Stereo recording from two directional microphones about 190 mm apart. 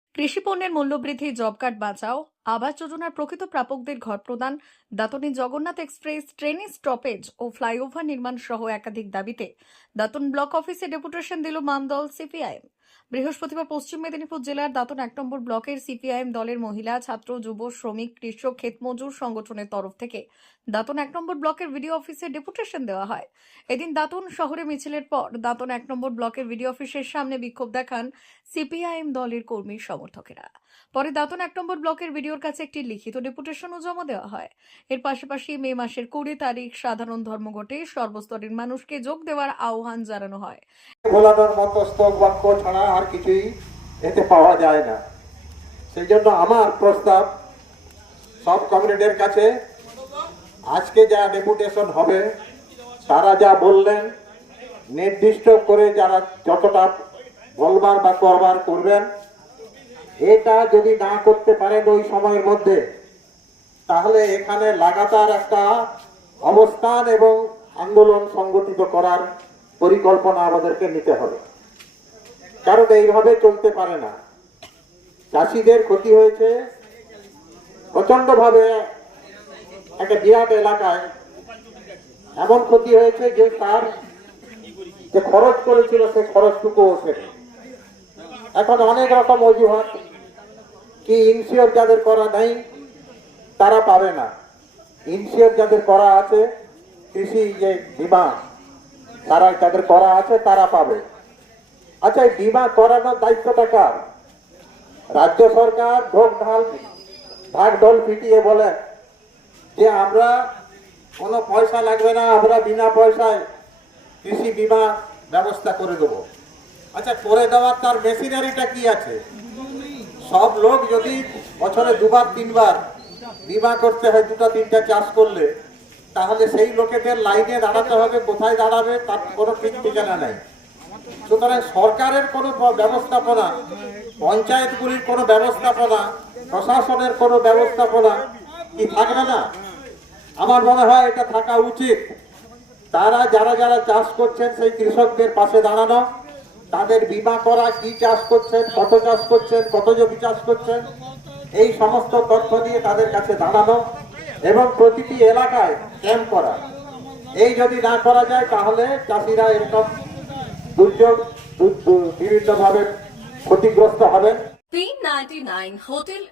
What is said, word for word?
কৃষি পণ্যের মূল্যবৃদ্ধি, জব কার্ড বাঁচাও, আবাস যোজনার প্রকৃত প্রাপকদের ঘর প্রদান, দাঁতনে জগন্নাথ এক্সপ্রেস ট্রেনের স্টপেজ ও ফ্লাইওভার নির্মাণ সহ একাধিক দাবিতে দাঁতন ব্লক অফিসে ডেপুটেশন দিল বাম দল সিপিআইএম। বৃহস্পতিবার পশ্চিম মেদিনীপুর জেলার দাঁতন এক নম্বর ব্লকের সিপিআইএম দলের মহিলা, ছাত্র, যুব, শ্রমিক, কৃষক, ক্ষেতমজুর সংগঠনের তরফ থেকে দাঁতন এক নম্বর ব্লকের ভিডিও অফিসে ডেপুটেশন দেওয়া হয়। এদিন দাঁতন শহরে মিছিলের পর দাঁতন এক নম্বর ব্লকের ভিডিও অফিসের সামনে বিক্ষোভ দেখান সিপিআইএম দলের কর্মী সমর্থকেরা। পরে দাঁতন এক নম্বর ব্লকের ভিডিওর কাছে একটি লিখিত ডেপুটেশনও জমা দেওয়া হয়। এর পাশাপাশি মে মাসের কুড়ি তারিখ সাধারণ ধর্মঘটে সর্বস্তরের মানুষকে যোগ দেওয়ার আহ্বান জানানো হয়। ভোলানোর মতো স্তব বাক্য ছাড়া আর কিছুই এতে পাওয়া যায় না। সেই জন্য আমার প্রস্তাব সব কমিউনিটির কাছে, আজকে যা ডেপুটেশন হবে তারা যা বললেন নির্দিষ্ট করে যারা যতটা বলবার বা করবার করবেন, এটা যদি না করতে পারেন ওই সময়ের মধ্যে, তাহলে এখানে লাগাতার একটা অবস্থান এবং আন্দোলন সংগঠিত করার পরিকল্পনা আমাদেরকে নিতে হবে। কারণ এইভাবে চলতে পারে না। চাষিদের ক্ষতি হয়েছে প্রচন্ড ভাবে, একটা বিরাট এলাকায় এমন ক্ষতি হয়েছে যে তার যে খরচ করেছিল সে খরচটুকু ওঠে। এখন অনেক রকম অজুহাত, কি ইনসিওর যাদের করা নেই তারা পাবে না, ইনসিওর যাদের করা আছে, কৃষি যে বীমা তারা যাদের করা আছে তারা পাবে। আচ্ছা, এই বীমা করানোর দায়িত্বটা কার? রাজ্য সরকার ঢোক ঢাল ঢাক ঢোল পিটিয়ে বলে যে আমরা কোনো পয়সা লাগবে না, আমরা বিনা পয়সায় কৃষি বীমা ব্যবস্থা করে দেবো। আচ্ছা, করে দেওয়ার তার মেশিনারিটা কি আছে? সব লোক যদি বছরে দুবার তিনবার বীমা করতে হয়, দুটা তিনটা চাষ করলে, তাহলে সেই লোকেদের লাইনে দাঁড়াতে হবে, কোথায় দাঁড়াবে তার কোনো ঠিক ঠিকানা নেই। সুতরাং সরকারের কোনো ব্যবস্থাপনা, পঞ্চায়েতগুলির কোনো ব্যবস্থাপনা, প্রশাসনের কোনো ব্যবস্থাপনা কি থাকবে না? আমার মনে হয় এটা থাকা উচিত। তারা যারা যারা চাষ করছেন সেই কৃষকদের পাশে দাঁড়ানো, তাদের বীমা করা, কি চাষ করছেন, কত চাষ করছেন, কত জমি চাষ করছেন, এই সমস্ত তথ্য দিয়ে তাদের কাছে দাঁড়ানো এবং প্রতিটি এলাকায় ক্যাম্প করা। এই যদি না করা যায় তাহলে চাষিরা এরকম দুর্যোগ বিভিন্নভাবে ক্ষতিগ্রস্ত হবেন। তিন নাইনটি নাইন হোটেল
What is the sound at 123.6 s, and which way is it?
Speech, centre (ahead or behind).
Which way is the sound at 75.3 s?
Centre (ahead or behind).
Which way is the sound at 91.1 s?
30° right (ahead or behind).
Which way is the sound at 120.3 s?
Centre (ahead or behind).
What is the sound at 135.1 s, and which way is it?
Speech, centre (ahead or behind).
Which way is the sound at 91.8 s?
5° right (ahead or behind).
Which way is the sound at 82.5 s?
5° right (ahead or behind).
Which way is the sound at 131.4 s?
5° right (ahead or behind).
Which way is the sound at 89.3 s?
Centre (ahead or behind).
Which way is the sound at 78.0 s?
5° right (ahead or behind).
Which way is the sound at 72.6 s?
5° right (ahead or behind).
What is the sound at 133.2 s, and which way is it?
Speech, centre (ahead or behind).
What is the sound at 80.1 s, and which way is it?
Speech, 5° right (ahead or behind).